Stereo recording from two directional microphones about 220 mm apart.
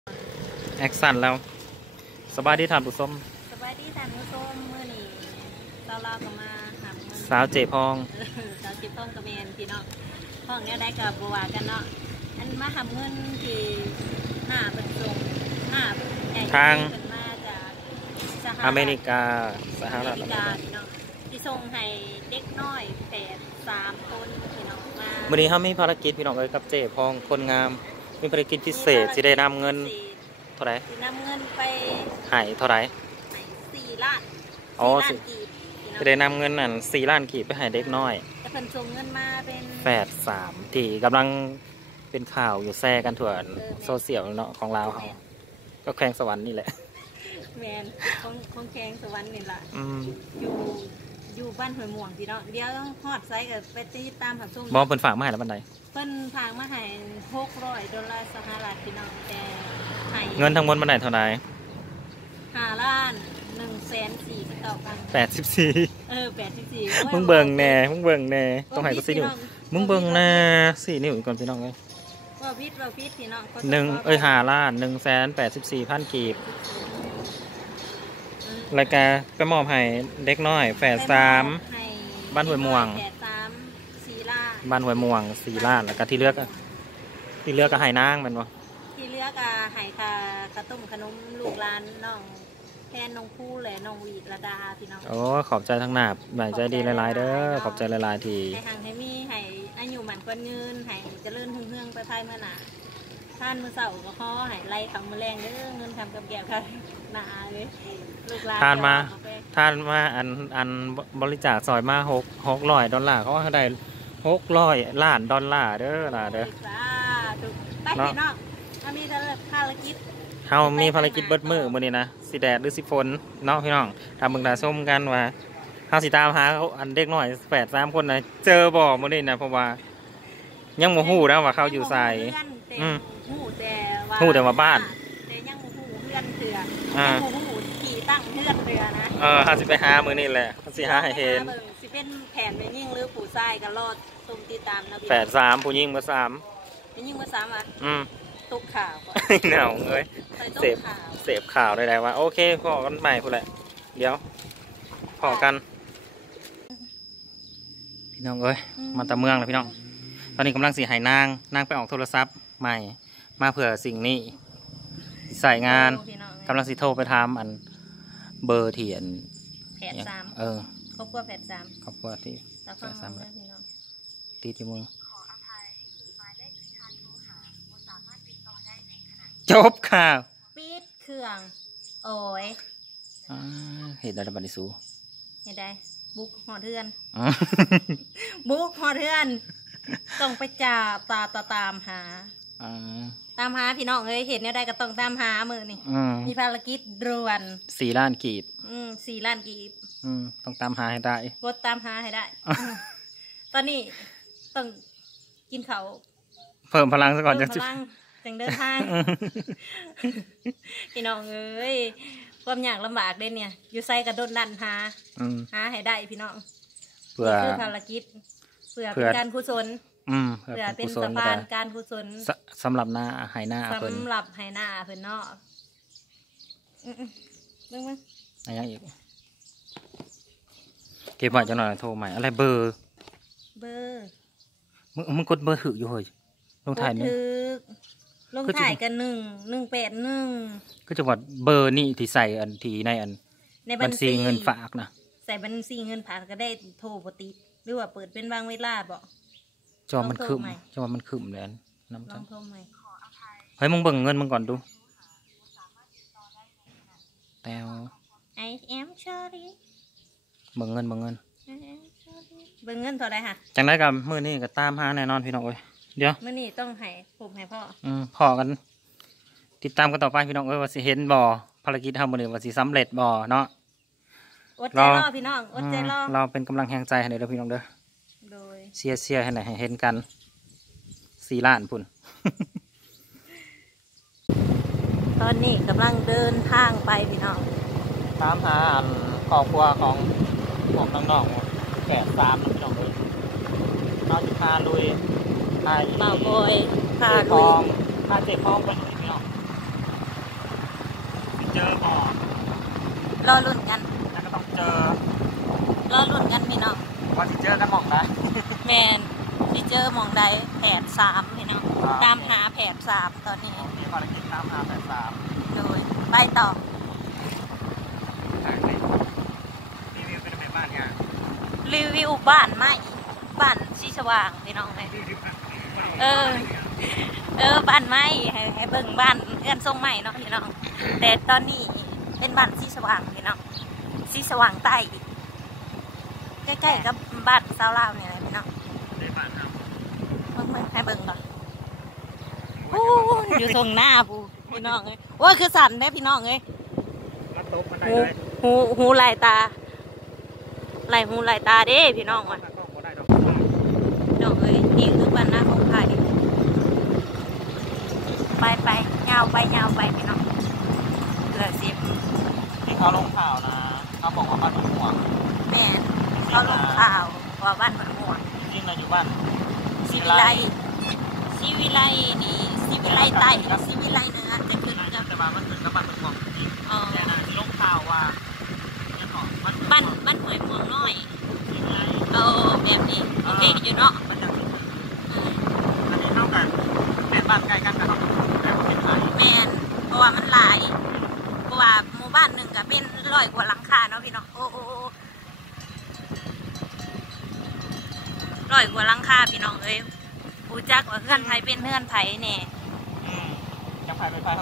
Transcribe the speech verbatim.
แอคชั่นแล้วสบายดีท่านผู้ชมสบายดีท่านผู้ชมเมื่อนี้เราเราก็มาหาสาวเจ็บพองสาวเจ็บพองกระเมนพี่น้องห้องเนี้ยได้กับบัวกันเนาะอันมาทำเงินที่หน้าเป็นส่งหน้าใหญ่ทางมาจากอเมริกาสหรัฐอเมริกาพี่น้องที่ส่งให้เด็กน้อยแปดสามคนพี่น้องมาวันนี้เขามีภารกิจพี่น้องเลยกับเจ็บพองคนงามมีภารกิจพิเศษที่ได้นำเงินเท่าไหร่นำเงินไปหายเท่าไหร่สี่ล้านอ๋อจะได้นำเงินนั่นสี่ล้านกีบไปหายเด็กน้อยแต่เพิ่นส่งเงินมาเป็นแปดสามที่กำลังเป็นข่าวอยู่แซ่กันทั่วโซเชียลเนาะของเราเขาก็แข่งสวรรค์นี่แหละแมนของของแข่งสวรรค์นี่แหละอยู่อยู่บ้านหอยม่วงพี่เนาะเดี๋ยวต้องฮอดไซส์กับไปติดตามผักส้มบอกเพิ่นฝากมาให้แล้วบันไดเพิ่นฝากมาให้หกร้อยดอลลาร์สหรัฐพี่น้องแต่เงินทั้งหมดมันไหนเท่าไหร่ห้าล้านหนึ่งแสนสี่สิบเก้าพันแปดสิบสี่เออแปดสิบสี่มึงเบิ่งแน่มึงเบิ่งแน่ต้องให้กูสี่นิ้วมึงเบิ่งแน่สี่นิ้วอีกก่อนพี่น้องเลยว่าพิษว่าพิษพี่น้องหนึ่งเอ้ยห้าล้านหนึ่งแสนแปดสิบสี่พันกีบรายการไปมอบให้เด็กน้อยแฝดสามบ้านห้วยม่วงบ้านห้วยม่วงสี่ล้านแล้วก็ที่เลือกที่เลือกก็ให้นางมันวะที่เลือกก็ให้ค่ะกระตุ้มขนมลูกหลานน้องแทนน้องผู้เลยน้องวีระดาพี่น้องโอ้ขอบใจทั้งหนาบใหญ่ใจดีหลายๆเด้อขอบใจหลายๆทีให้ห่างให้มีให้อายุหมันคนยืนให้เจริญหุ่งเฮืองไปภายเมื่อหนาท่านมือเสาก็ขอให้ไล่ขังมือแรงเด้อเงินทำกับแก้วค่ะหนาเลยลูกหลานทานมาทานมาอันอันบริจาคซอยมาหกหกร้อยดอลลาร์เขาว่าได้หกร้อยล้านดอลลาร์เด้อล่ะเด้อไปพี่น้องถ้ามีภารกิจเขามีภารกิจเบิดมือมื้อนี้นะสีแดดหรือสีฝนเนาะพี่น้องทำเบิ่งตาส้มกันว่าเขาสิตามหาเขาอันเด็กน้อยแปดสามคนนะเจอบ่มื้อนี้นะเพราะว่ายังโมหูนะว่าเขาอยู่ใส่อืมหูแต่ว่าบ้านแต่ยังโมหูเพื่อนเถื่อนยังโมหูขี่ตั้งเพื่อนเถื่อนะเออเขาสิไปหามื้อนี้แหละเขาสิหาให้เห็นสิเป็นแผนไปยิ่งหรือผู้ชายกันรอดตุ่มติดตามนะพี่แปดสามผู้ยิ่งมาสามผู้ยิ่งมาสามอ่ะอืมตุกข่าวเหงาเลยเสพเสพข่าวได้ๆว่าโอเคพอกันใหม่พูดแหละเดี๋ยวพอกันพี่น้องเอ้ยมาตะเมืองเลยพี่น้องตอนนี้กำลังสีหายนางนางไปออกโทรศัพท์ใหม่มาเผื่อสิ่งนี้ใส่งานกำลังสีโทรไปทำอันเบอร์เถียนแผดสามเออครบกว่าแผดสามครบกว่าที่แผดสามตีที่มึงจบค่ะปิดเครื่องโอ้ยเห็นได้บัตรดิสูเห็นได้บุกหอเทือนบุกหอเทือนต้องไปจับตาตาตามหาตามหาพี่น้องเอ้ยเห็นเนี่ยได้ก็ต้องตามหามือนี่มีภารกิจด่วนสี่ล้านกีบอืมสี่ล้านกีบอืมต้องตามหาให้ได้กดตามหาให้ได้ตอนนี้ต้องกินเขา เพิ่มพลังซะก่อนจังสิจังเดินทางพี่น้องเอ้ยความยากลำบากเด้เนี่ยอยู่ไซกระโดดดันหาหาให้ได้พี่น้องเพื่อภารกิจเพื่อเป็นการกุศลเพื่อเป็นสะพานการกุศลสำหรับหน้าหายหน้าสำหรับหายหน้าเพิ่นเนาะเบิ่งมั้ยอะไรอีกเก็บไว้จังหน่อยโทรใหม่อะไรเบอร์เบอร์มึงมึงกดเบอร์ถืออยู่เฮ้ยลงถ่ายนี่ลงถ่ายกันหนึ่งหนึ่งแปดหนึ่งก็จังหวัดเบอร์นี่ที่ใส่อันที่ในอันในบัญชีเงินฝากนะใส่บัญชีเงินฝากก็ได้โทรปกติหรือว่าเปิดเป็นบางเวลาบ่จอมันคึมจอมันคึมเลยน้ำจังเฮ้ยมึงเบิ่งเงินมึงก่อนดูแต้วไอแอมชอรี่เบิ่งเงินเบิ่งเงินเบิ่งเงินเท่าไรฮะจังได้กับมือนี่ก็ตามหาแน่นอนพี่น้องเอ้ยเดี๋ยวมือนี่ต้องให้ผมให้พ่ออืมพ่อกันติดตามกันต่อไปพี่น้องเอ้ยว่าสิเห็นบ่ภารกิจทำมือนี่ว่าสิสำเร็จบ่เนาะอดใจรอพี่น้องอดใจรอเราเป็นกำลังแห่งใจให้เด้อพี่น้องเด้อโดยเชียร์เชียร์ให้ไหนเห็นกันสี่ล้านพุ่นตอนนี้กำลังเดินทางไปพี่น้องตามหาอันครอบครัวของพวกน้องๆแฝดสามพี่น้องเลยเราจะพาลุยพาเต่าบอยพาลุยพาเจ๊คองไปลุยพี่น้องเจอบ่อรอลุ้นกันแล้วก็ต้องเจอรอลุ้นกันพี่น้องว่าจะเจอกันหม่องใดแมนจะเจอหม่องใดแผดสามพี่น้องตามหาแผดสามตอนนี้มีภารกิจตามหาแผดสามโดยไปต่อรีวิวเป็นแบบบ้านเนี่ยรีวิวบ้านไม่บ้านสีสว่างพี่น้องเลยเออเออบ้านไม้ให้ให้เบิ่งบ้านเอื้อนทรงใหม่เนาะพี่น้องแต่ตอนนี้เป็นบ้านสีสว่างพี่น้องสีสว่างใต้ใกล้ๆกับบ้านสาวลาวเนี่ยเลยพี่น้องในบ้านเราเบิ่งเบิ่งให้เบิ่งก่อนโอ้อยู่ทรงหน้าผู้พี่น้องเลยโอ้ยคือสั่นได้พี่น้องเลยหูหูหูลายตาลายหูลายตาเด้พี่น้องว่ะน้องเอ้ยนี่คือบ้านหน้าของไทยไปไปยาวไปยาวไปพี่น้องเกือบสิบที่เขาลงข่าวนะเขาบอกว่าบ้านมันม่วงแม่เขาลงข่าวว่าบ้านมันม่วงจริงๆเราอยู่บ้านศิวิไลศิวิไลนี่ศิวิไลใต้ศิวิไลเหนือจะขึ้นกับแต่ว่ามันขึ้นกับบ้านมันม่วงจริงอ๋อแต่นะที่ลงข่าวว่าบ้านบ้านหวยม่วงน้อยเออแบบนี้โอเคอยู่เนาะมันจะอันนี้เท่ากันแต่บ้านใกล้กันนะครับแต่เป็นไทยแมนเพราะว่ามันหลายเพราะว่าหมู่บ้านหนึ่งกับเป็นร้อยกว่าหลังคาเนาะพี่น้องโอ้โหร้อยกว่าหลังคาพี่น้องเอ้ยปูจักว่าเพื่อนไทยเป็นเพื่อนไทยแน่จะพายไปพาย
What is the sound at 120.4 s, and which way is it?
Speech, 10° right (ahead or behind).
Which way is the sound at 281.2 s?
Centre (ahead or behind).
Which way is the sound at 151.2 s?
Centre (ahead or behind).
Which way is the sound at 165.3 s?
Centre (ahead or behind).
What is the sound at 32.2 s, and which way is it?
Speech, 5° right (ahead or behind).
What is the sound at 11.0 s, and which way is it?
A woman's voice, 10° left (ahead or behind).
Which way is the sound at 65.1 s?
5° right (ahead or behind).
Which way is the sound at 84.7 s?
10° right (ahead or behind).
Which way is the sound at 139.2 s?
5° right (ahead or behind).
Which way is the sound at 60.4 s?
5° right (ahead or behind).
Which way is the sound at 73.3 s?
5° right (ahead or behind).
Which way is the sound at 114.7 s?
10° right (ahead or behind).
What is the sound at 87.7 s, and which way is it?
Speech, 10° right (ahead or behind).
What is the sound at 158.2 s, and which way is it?
Speech, 5° right (ahead or behind).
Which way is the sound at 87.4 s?
30° right (ahead or behind).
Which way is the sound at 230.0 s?
5° left (ahead or behind).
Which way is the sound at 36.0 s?
Centre (ahead or behind).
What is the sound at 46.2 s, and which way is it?
Speech, 15° right (ahead or behind).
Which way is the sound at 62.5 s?
5° left (ahead or behind).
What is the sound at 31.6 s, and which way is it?
Speech, 10° left (ahead or behind).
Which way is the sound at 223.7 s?
5° left (ahead or behind).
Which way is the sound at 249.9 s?
10° right (ahead or behind).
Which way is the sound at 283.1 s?
5° left (ahead or behind).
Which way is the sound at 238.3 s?
5° left (ahead or behind).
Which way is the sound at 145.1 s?
5° right (ahead or behind).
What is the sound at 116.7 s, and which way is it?
Boat, 10° left (ahead or behind).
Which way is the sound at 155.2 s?
5° right (ahead or behind).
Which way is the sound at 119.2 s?
15° left (ahead or behind).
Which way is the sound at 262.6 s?
5° left (ahead or behind).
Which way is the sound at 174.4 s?
5° left (ahead or behind).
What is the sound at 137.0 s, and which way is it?
Speech, 10° right (ahead or behind).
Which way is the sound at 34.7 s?
10° right (ahead or behind).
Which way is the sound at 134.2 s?
5° right (ahead or behind).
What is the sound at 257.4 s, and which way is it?
Speech, centre (ahead or behind).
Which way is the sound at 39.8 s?
10° right (ahead or behind).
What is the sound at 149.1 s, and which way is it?
Speech, 5° right (ahead or behind).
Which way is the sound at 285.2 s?
10° left (ahead or behind).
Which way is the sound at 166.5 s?
Centre (ahead or behind).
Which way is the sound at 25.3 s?
15° right (ahead or behind).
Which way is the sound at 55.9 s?
10° left (ahead or behind).